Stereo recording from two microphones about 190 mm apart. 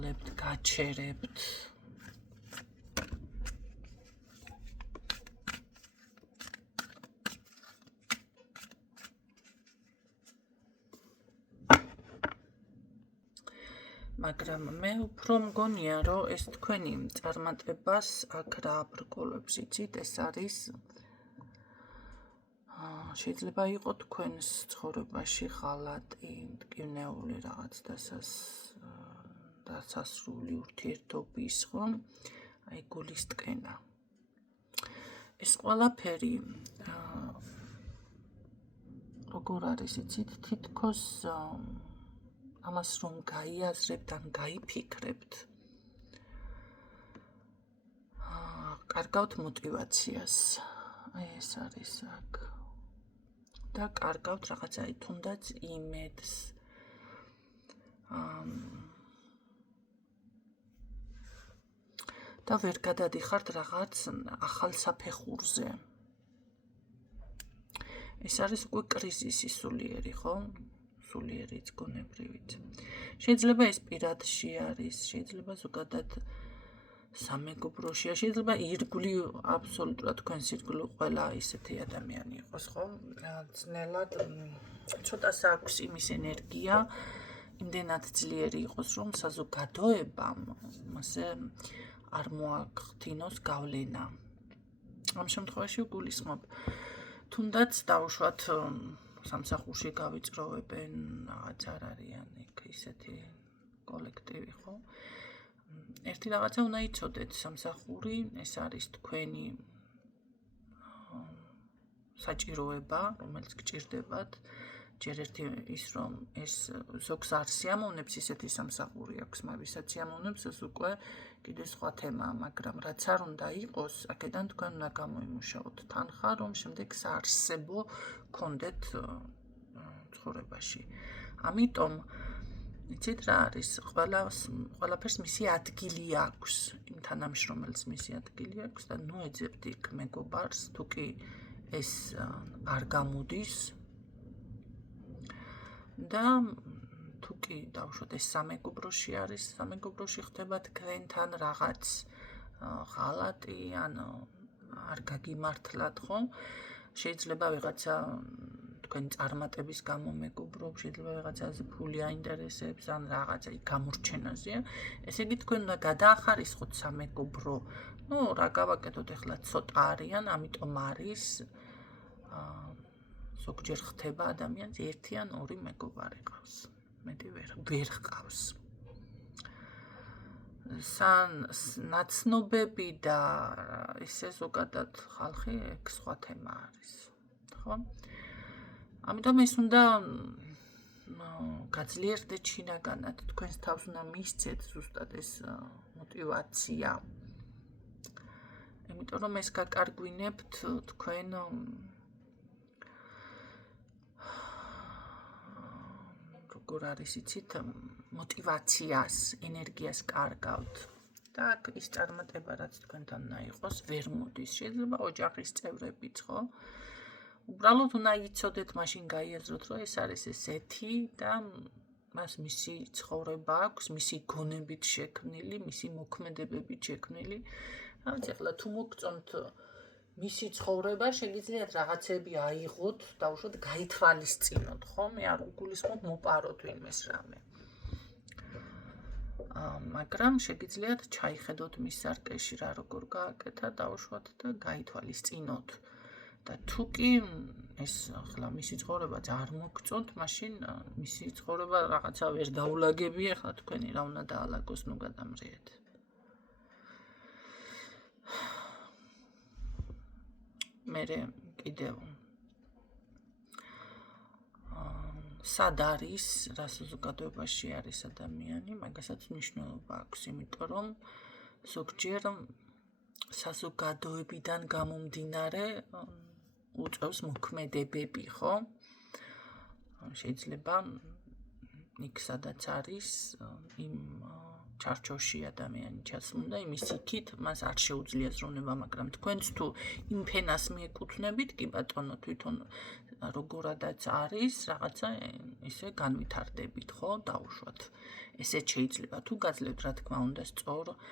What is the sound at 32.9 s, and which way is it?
Speech, 20° right (ahead or behind).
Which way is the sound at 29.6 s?
20° right (ahead or behind).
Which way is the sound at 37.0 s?
25° right (ahead or behind).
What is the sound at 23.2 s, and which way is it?
Speech, 20° right (ahead or behind).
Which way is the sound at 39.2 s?
25° right (ahead or behind).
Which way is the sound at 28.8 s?
20° right (ahead or behind).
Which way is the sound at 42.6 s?
25° right (ahead or behind).